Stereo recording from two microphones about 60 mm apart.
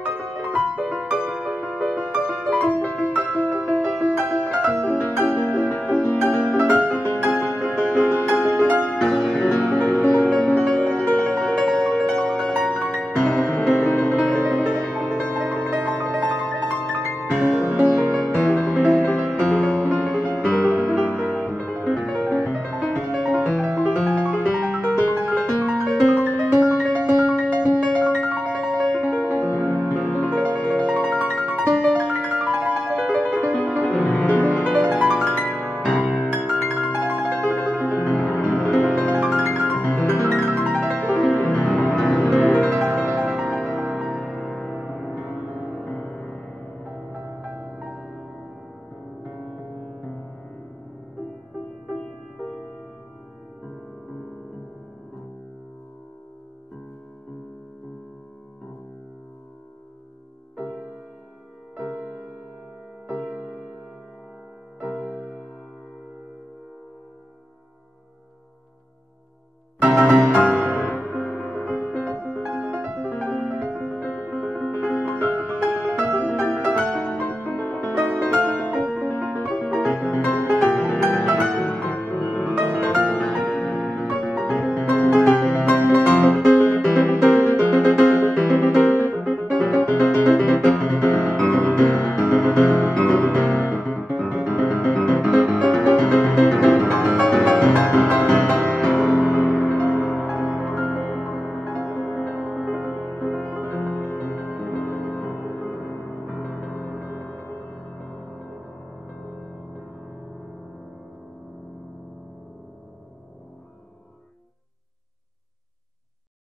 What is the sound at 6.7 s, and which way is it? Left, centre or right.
Music, right.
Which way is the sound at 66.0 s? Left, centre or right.
Centre.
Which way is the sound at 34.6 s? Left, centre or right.
Centre.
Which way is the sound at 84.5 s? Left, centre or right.
Centre.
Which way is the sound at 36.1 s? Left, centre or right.
Centre.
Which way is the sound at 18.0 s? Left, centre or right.
Left.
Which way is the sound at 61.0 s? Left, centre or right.
Centre.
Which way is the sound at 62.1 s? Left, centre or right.
Centre.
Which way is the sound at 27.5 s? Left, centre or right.
Centre.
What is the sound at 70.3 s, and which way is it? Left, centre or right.
Music, centre.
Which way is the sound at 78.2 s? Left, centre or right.
Left.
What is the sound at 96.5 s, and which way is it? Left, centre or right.
Music, centre.